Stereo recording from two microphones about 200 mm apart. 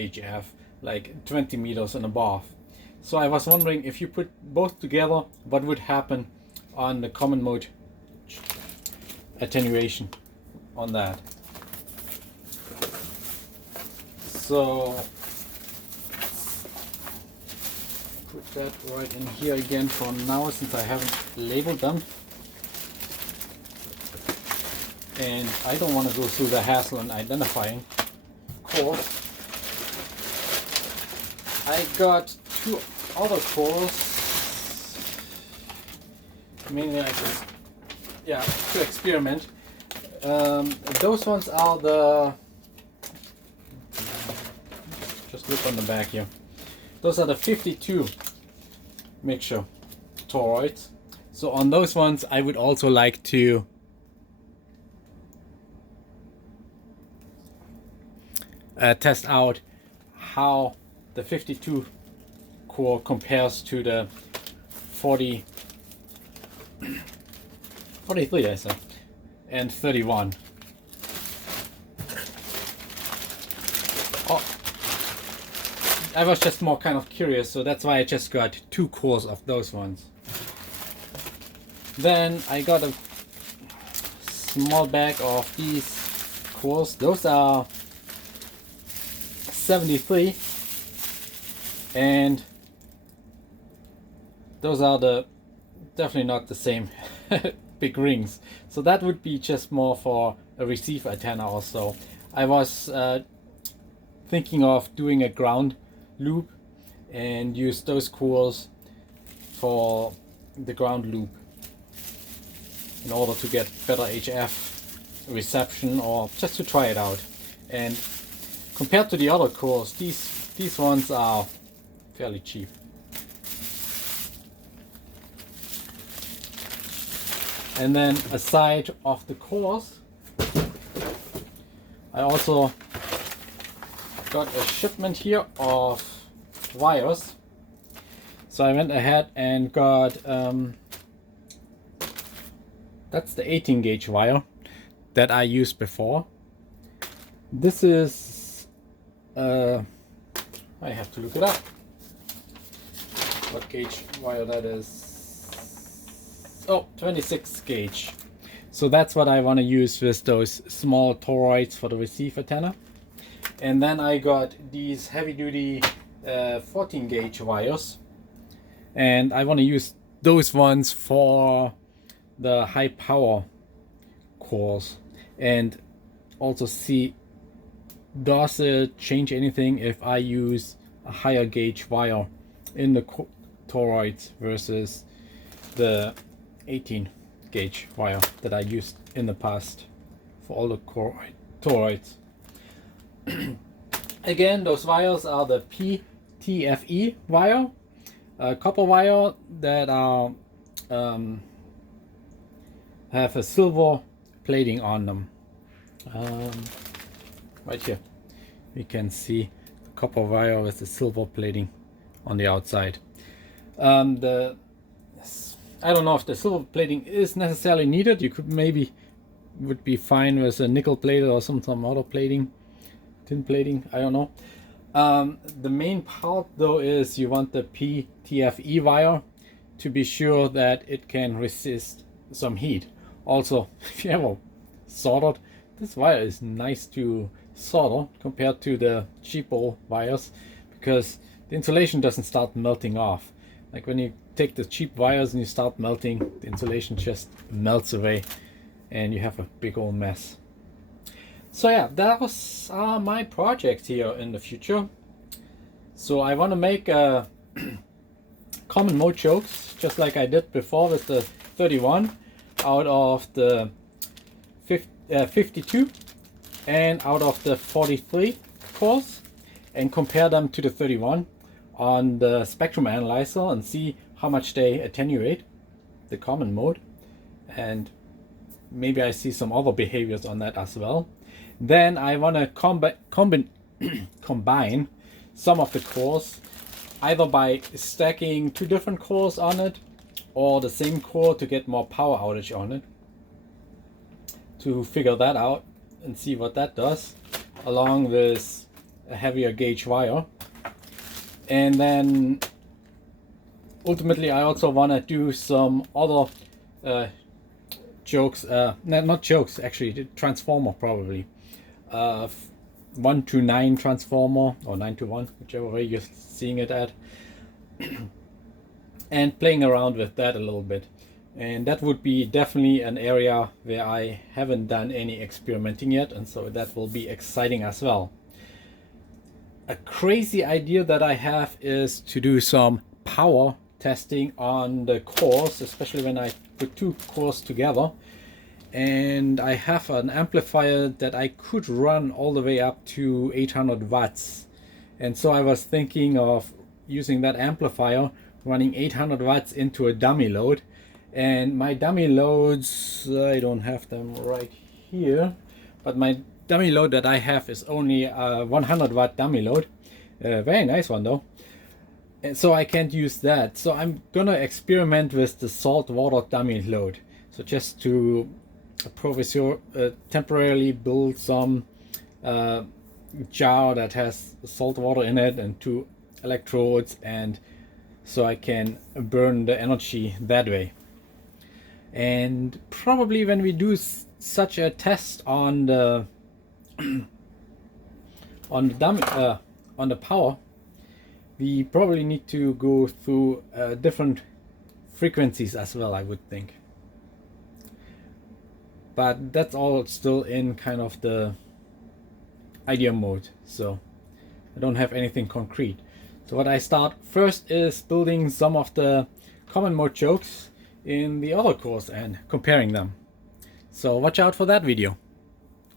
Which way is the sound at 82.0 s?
30° left (ahead or behind).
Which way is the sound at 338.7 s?
45° left (ahead or behind).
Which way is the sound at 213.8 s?
40° left (ahead or behind).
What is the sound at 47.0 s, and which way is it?
Speech, 30° left (ahead or behind).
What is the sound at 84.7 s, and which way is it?
Speech, 30° left (ahead or behind).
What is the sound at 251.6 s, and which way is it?
Speech, 35° left (ahead or behind).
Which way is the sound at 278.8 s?
35° left (ahead or behind).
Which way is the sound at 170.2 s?
65° left (ahead or behind).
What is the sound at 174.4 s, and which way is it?
Speech, 40° left (ahead or behind).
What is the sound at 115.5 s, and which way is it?
Speech, 25° left (ahead or behind).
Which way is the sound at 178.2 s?
45° left (ahead or behind).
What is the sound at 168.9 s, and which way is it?
Speech, 40° left (ahead or behind).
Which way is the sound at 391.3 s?
40° left (ahead or behind).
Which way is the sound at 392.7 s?
40° left (ahead or behind).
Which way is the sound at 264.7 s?
30° left (ahead or behind).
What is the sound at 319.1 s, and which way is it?
Speech, 35° left (ahead or behind).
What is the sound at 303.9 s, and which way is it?
Speech, 30° left (ahead or behind).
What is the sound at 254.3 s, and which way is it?
Speech, 30° left (ahead or behind).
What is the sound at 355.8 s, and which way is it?
Speech, 35° left (ahead or behind).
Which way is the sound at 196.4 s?
55° left (ahead or behind).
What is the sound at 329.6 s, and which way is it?
Speech, 35° left (ahead or behind).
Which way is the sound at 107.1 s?
25° left (ahead or behind).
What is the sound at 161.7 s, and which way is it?
Speech, 40° left (ahead or behind).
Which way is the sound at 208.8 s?
50° left (ahead or behind).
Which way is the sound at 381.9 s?
45° left (ahead or behind).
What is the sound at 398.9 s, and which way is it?
Speech, 40° left (ahead or behind).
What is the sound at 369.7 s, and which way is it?
Speech, 40° left (ahead or behind).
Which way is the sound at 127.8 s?
35° left (ahead or behind).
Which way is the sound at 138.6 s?
35° left (ahead or behind).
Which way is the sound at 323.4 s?
35° left (ahead or behind).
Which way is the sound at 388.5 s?
40° left (ahead or behind).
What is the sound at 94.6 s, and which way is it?
Speech, 25° left (ahead or behind).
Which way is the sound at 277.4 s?
35° left (ahead or behind).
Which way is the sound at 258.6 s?
35° left (ahead or behind).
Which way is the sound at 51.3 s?
30° left (ahead or behind).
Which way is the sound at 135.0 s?
30° left (ahead or behind).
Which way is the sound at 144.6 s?
65° left (ahead or behind).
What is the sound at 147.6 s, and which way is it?
Speech, 35° left (ahead or behind).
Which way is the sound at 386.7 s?
40° left (ahead or behind).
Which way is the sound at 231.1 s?
45° left (ahead or behind).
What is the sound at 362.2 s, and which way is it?
Speech, 40° left (ahead or behind).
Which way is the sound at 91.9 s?
30° left (ahead or behind).